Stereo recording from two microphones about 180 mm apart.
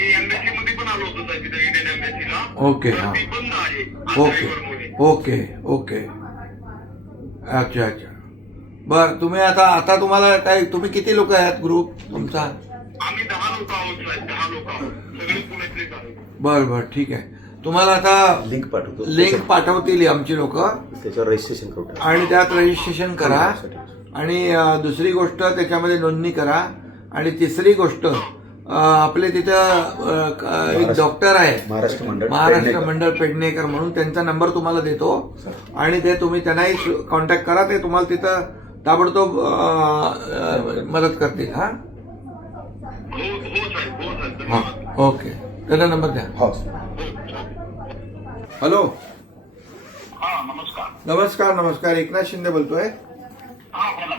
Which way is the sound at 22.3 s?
10° right (ahead or behind).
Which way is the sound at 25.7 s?
10° right (ahead or behind).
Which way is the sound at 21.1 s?
25° right (ahead or behind).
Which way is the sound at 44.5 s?
10° right (ahead or behind).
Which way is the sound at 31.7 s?
20° right (ahead or behind).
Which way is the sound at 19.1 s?
10° right (ahead or behind).